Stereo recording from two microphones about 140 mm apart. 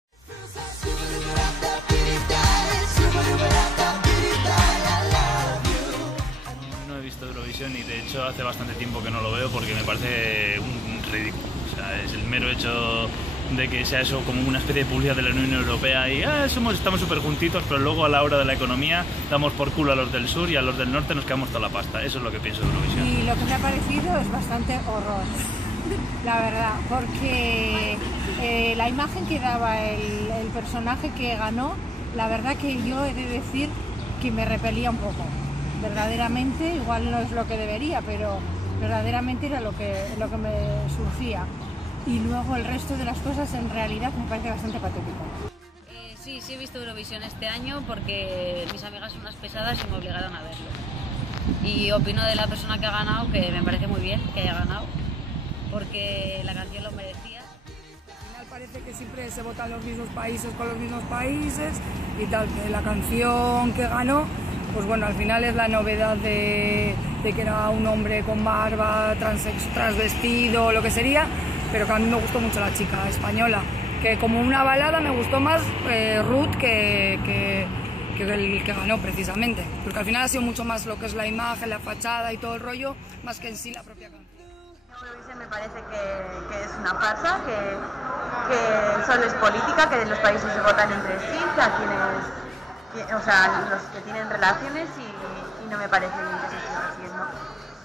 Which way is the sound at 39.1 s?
Centre (ahead or behind).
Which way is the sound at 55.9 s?
15° right (ahead or behind).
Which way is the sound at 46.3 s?
5° right (ahead or behind).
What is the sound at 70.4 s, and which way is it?
Speech, 10° right (ahead or behind).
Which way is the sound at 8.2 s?
5° right (ahead or behind).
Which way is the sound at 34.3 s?
5° right (ahead or behind).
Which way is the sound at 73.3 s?
25° right (ahead or behind).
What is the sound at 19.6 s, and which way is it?
Speech, 5° right (ahead or behind).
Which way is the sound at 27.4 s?
Centre (ahead or behind).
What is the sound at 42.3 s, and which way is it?
Speech, 5° right (ahead or behind).